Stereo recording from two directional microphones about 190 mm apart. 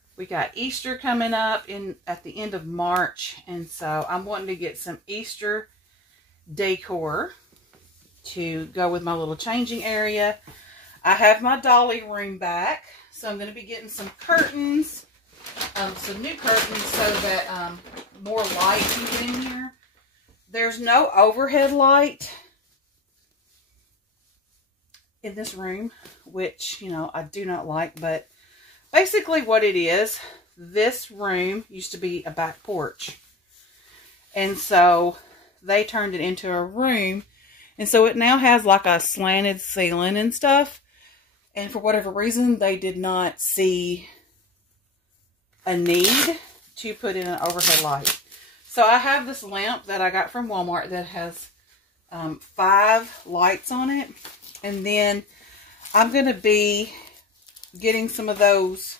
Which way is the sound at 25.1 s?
35° left (ahead or behind).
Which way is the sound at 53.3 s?
55° left (ahead or behind).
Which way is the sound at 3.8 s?
5° left (ahead or behind).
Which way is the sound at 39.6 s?
45° left (ahead or behind).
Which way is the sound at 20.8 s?
55° left (ahead or behind).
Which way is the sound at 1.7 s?
15° left (ahead or behind).